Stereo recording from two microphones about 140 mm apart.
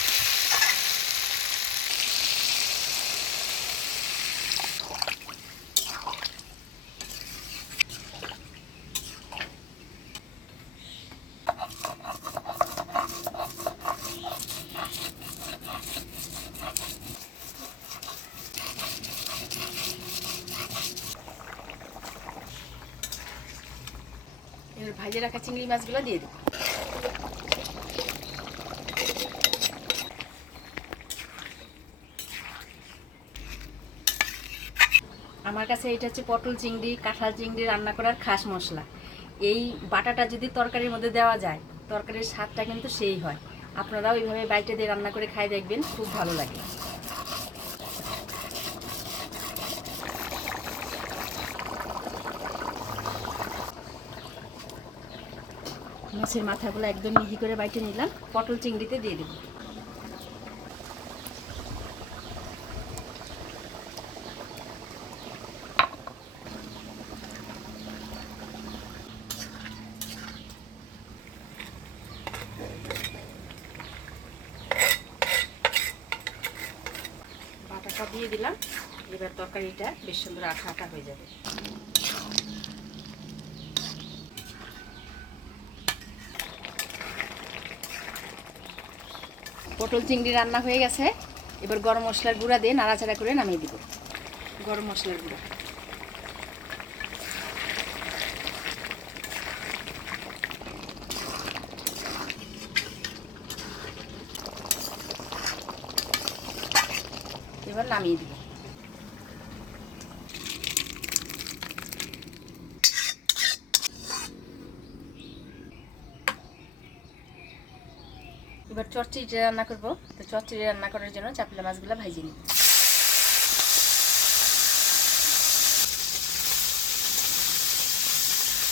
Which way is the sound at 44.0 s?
10° right (ahead or behind).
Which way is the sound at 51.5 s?
20° right (ahead or behind).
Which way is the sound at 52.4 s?
20° right (ahead or behind).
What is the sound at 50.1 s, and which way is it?
Boat, 15° right (ahead or behind).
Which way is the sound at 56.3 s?
20° right (ahead or behind).